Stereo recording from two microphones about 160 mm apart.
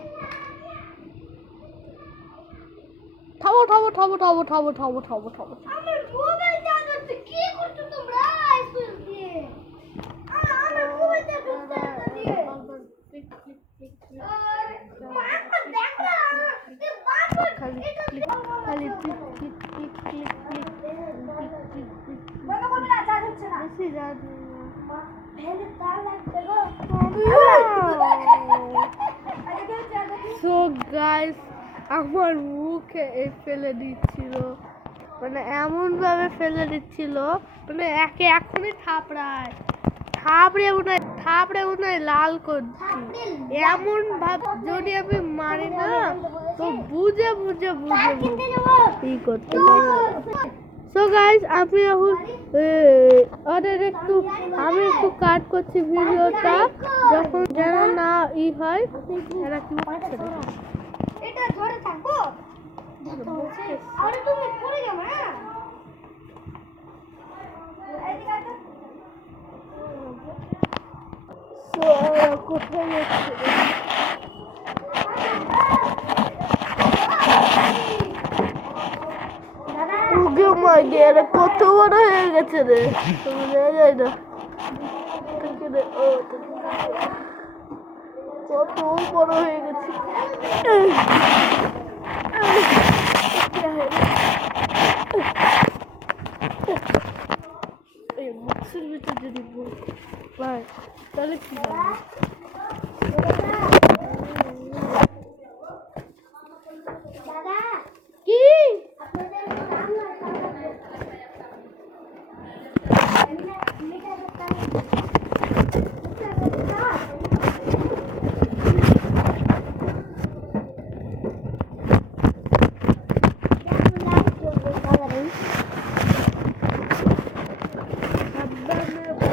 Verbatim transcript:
থামো থামো থামো থামো থামো থামো থামো থামো আমার মোবাইল চার্জ হচ্ছে কি করছো তোমরা স্কুল দিয়ে আমার মোবাইল চার্জ হচ্ছে দিয়ে দেখো না এই বাবা খালি খালি click click click click click বন্ধ করবে না চার্জ হচ্ছে না বেশি চার্জ ভেলে তার লাগছে গো সো গাইস আমার মুখে ফেলে দিচ্ছিল মানে এমনভাবে ফেলে দিচ্ছিল মানে একে এখনই থাপড়ায় থাপড়ে উনায় থাপড়ে উনায় লাল করছি এমন ভাব যদি আমি মারি না তো বুঝে বুঝে বুঝে কি করতে পারবো। সো গাইস আমি এখন ওদের একটু আমি একটু কাট করছি ভিডিওটা যখন যেন না ই হয় এরা কি করছে এটা ধরে থাকো আরে তুমি পড়ে যাবে না এদিকে আসো সো কোথায় যাচ্ছে ওকে মাই ডিয়ার কত বড় হয়ে গেছে রে তুমি যায় যায় না ও কত বড় হয়ে গেছে এই মুখের ভিতর যদি পাই তাহলে কি হবে দাদা কি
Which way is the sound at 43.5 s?
5° right (ahead or behind).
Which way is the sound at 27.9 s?
25° right (ahead or behind).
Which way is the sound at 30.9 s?
25° right (ahead or behind).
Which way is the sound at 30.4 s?
50° right (ahead or behind).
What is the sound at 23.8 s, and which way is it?
A woman's voice, 10° left (ahead or behind).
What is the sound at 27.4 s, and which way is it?
Dog, 5° right (ahead or behind).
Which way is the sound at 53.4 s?
Centre (ahead or behind).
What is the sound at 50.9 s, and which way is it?
Speech, 10° right (ahead or behind).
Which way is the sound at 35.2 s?
20° right (ahead or behind).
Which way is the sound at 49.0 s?
10° right (ahead or behind).